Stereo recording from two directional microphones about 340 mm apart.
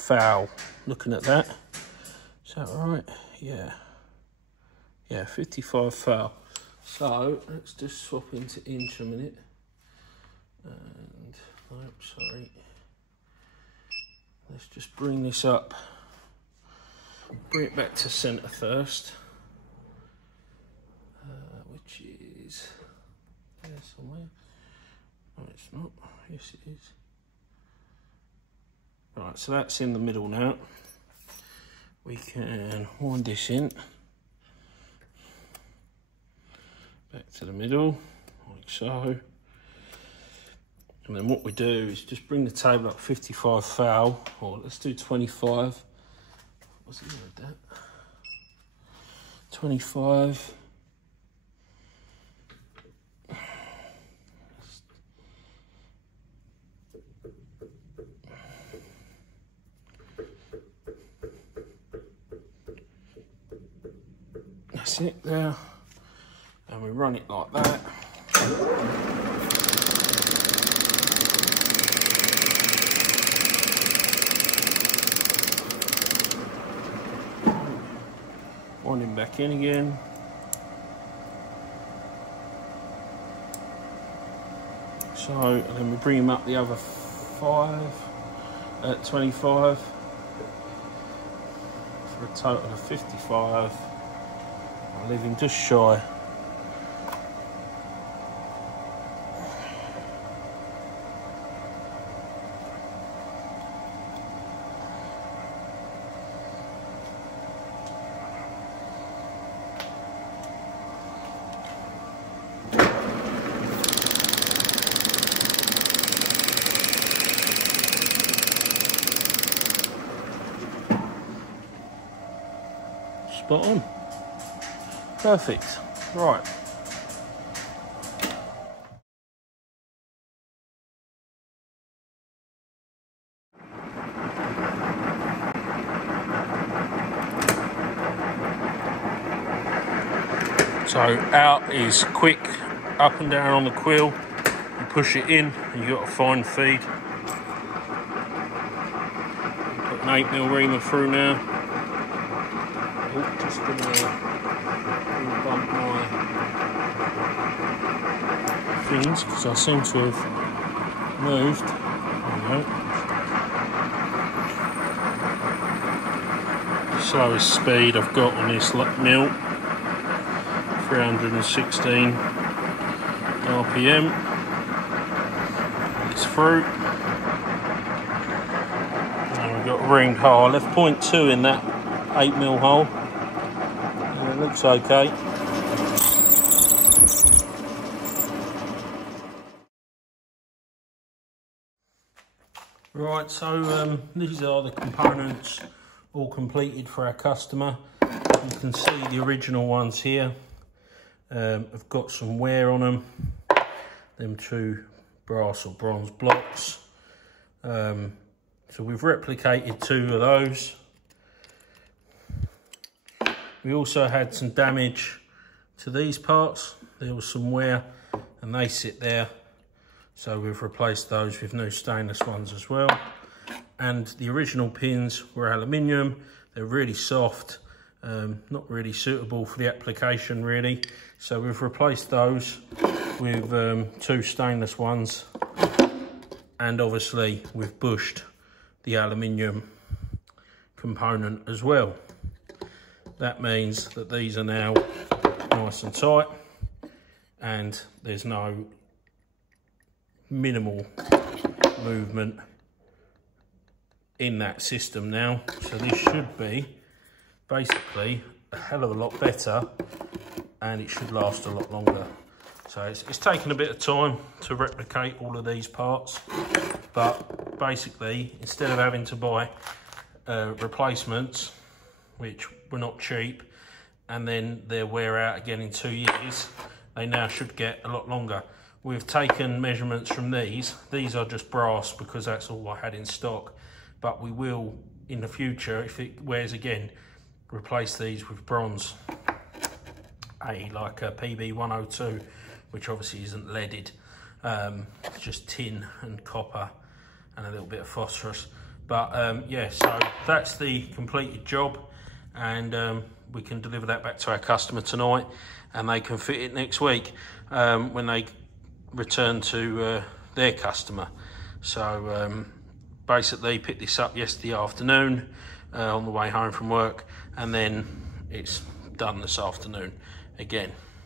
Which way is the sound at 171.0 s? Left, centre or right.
Centre.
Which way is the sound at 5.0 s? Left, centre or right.
Centre.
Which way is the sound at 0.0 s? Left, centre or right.
Centre.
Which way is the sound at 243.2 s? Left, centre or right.
Centre.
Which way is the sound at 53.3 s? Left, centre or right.
Centre.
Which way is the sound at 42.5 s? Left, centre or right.
Right.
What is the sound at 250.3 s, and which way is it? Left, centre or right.
Speech, centre.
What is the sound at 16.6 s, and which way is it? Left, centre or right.
Snort, centre.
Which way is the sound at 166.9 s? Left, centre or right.
Centre.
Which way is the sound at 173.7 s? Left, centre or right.
Centre.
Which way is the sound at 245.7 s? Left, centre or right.
Right.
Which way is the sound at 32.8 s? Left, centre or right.
Right.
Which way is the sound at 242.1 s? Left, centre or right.
Centre.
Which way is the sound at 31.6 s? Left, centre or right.
Right.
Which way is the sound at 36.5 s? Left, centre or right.
Centre.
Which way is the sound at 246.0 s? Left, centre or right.
Centre.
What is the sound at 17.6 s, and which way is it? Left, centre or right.
Speech, right.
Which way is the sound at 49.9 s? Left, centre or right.
Right.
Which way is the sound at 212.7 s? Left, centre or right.
Centre.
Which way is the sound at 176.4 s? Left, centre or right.
Centre.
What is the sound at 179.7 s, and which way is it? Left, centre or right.
Speech, centre.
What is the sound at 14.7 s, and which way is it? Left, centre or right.
Speech, right.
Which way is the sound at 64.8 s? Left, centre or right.
Centre.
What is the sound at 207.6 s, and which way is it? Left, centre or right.
Speech, centre.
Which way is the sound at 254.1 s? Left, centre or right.
Centre.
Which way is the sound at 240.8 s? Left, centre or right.
Centre.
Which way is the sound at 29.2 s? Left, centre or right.
Right.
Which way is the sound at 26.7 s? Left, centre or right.
Right.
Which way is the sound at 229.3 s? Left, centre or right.
Centre.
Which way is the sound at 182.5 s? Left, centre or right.
Centre.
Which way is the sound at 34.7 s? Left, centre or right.
Centre.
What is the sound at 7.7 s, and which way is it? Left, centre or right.
Speech, right.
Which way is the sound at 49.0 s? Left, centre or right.
Centre.